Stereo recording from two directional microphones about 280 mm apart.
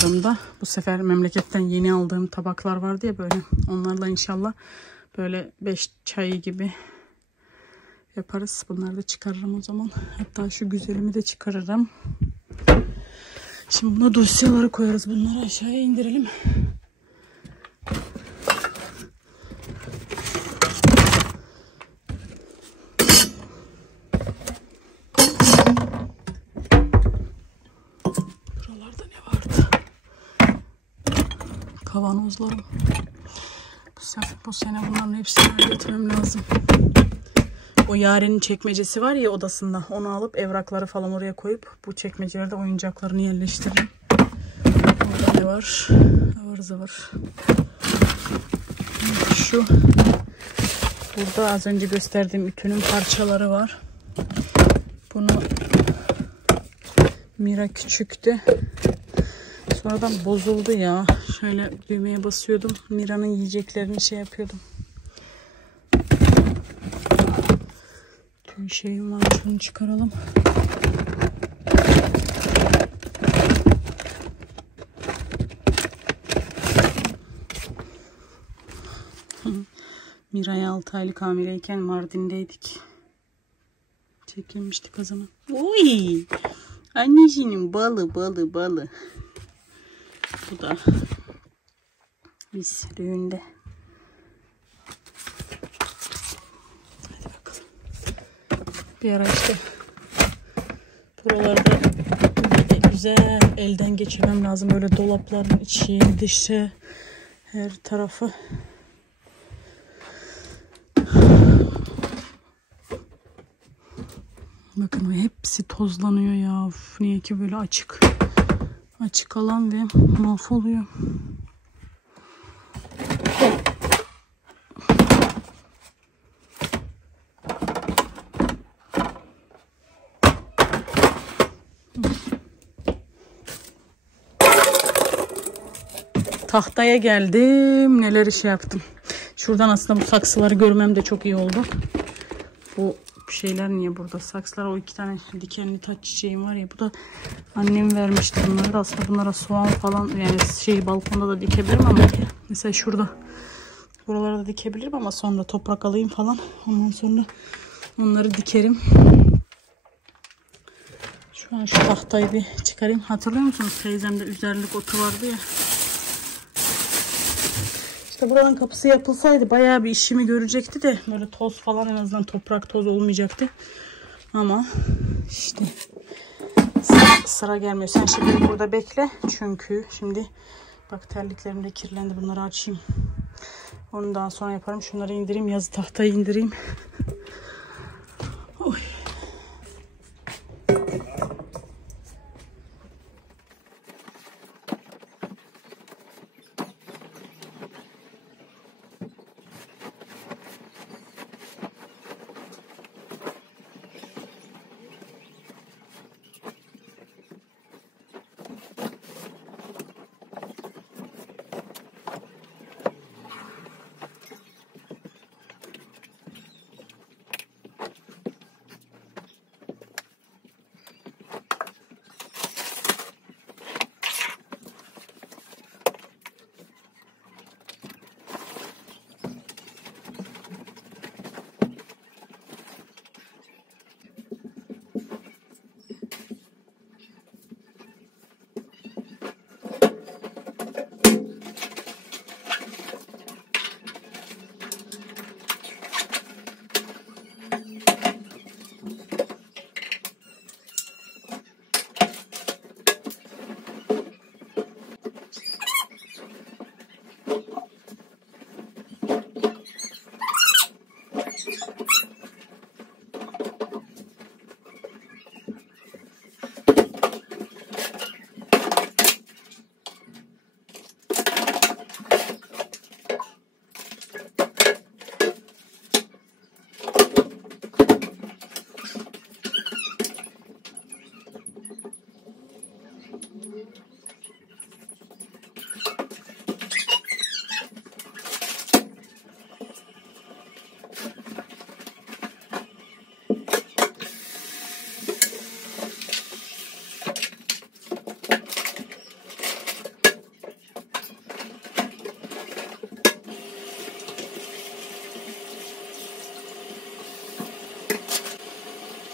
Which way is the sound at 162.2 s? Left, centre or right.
Right.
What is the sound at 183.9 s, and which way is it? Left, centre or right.
Speech, centre.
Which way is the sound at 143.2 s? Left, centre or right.
Centre.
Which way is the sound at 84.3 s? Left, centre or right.
Centre.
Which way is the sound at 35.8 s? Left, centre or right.
Centre.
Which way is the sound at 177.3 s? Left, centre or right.
Centre.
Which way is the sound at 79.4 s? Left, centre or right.
Centre.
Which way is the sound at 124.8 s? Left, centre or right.
Centre.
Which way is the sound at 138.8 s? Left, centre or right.
Centre.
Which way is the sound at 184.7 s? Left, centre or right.
Centre.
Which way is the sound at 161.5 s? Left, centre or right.
Right.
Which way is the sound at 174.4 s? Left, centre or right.
Right.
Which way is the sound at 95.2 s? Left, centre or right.
Right.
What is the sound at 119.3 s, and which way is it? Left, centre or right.
Speech, centre.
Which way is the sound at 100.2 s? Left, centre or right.
Right.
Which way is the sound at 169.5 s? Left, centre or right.
Centre.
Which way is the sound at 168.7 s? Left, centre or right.
Centre.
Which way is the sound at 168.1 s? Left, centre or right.
Left.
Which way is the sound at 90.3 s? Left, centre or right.
Right.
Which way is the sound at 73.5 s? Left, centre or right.
Right.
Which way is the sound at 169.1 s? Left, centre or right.
Left.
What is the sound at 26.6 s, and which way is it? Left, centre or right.
Music, right.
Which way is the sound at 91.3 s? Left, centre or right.
Centre.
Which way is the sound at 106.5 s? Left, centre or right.
Centre.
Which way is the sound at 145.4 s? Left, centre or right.
Right.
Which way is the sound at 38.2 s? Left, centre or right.
Right.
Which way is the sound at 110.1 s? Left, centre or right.
Centre.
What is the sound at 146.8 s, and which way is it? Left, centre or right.
Speech, centre.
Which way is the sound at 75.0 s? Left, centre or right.
Right.